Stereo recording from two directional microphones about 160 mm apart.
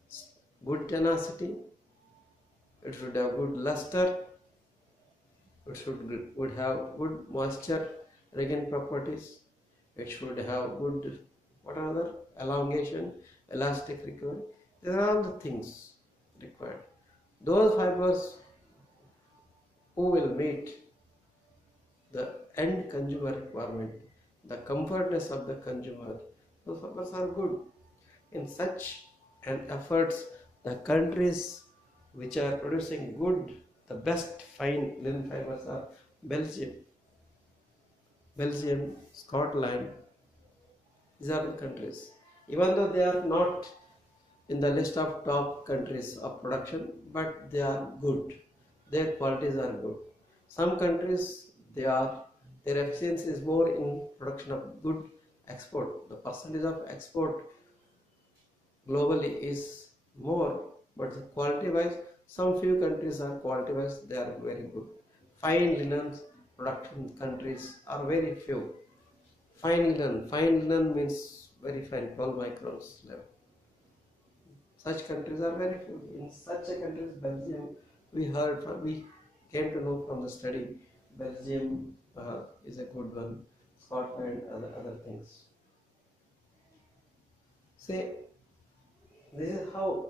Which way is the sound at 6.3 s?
20° left (ahead or behind).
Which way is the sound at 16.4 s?
20° left (ahead or behind).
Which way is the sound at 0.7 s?
20° left (ahead or behind).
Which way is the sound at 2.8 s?
15° left (ahead or behind).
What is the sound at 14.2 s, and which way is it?
Speech, 20° left (ahead or behind).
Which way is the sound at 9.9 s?
15° left (ahead or behind).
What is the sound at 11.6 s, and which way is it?
Speech, 15° left (ahead or behind).